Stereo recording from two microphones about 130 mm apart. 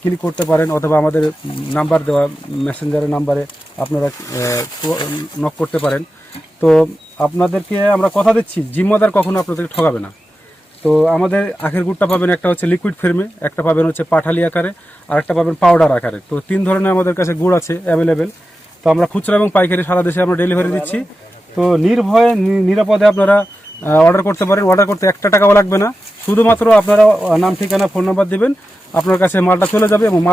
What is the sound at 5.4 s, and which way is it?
Speech, 10° left (ahead or behind).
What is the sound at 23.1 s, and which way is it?
Speech, 10° left (ahead or behind).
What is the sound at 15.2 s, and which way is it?
Speech, 5° left (ahead or behind).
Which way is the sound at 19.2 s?
15° left (ahead or behind).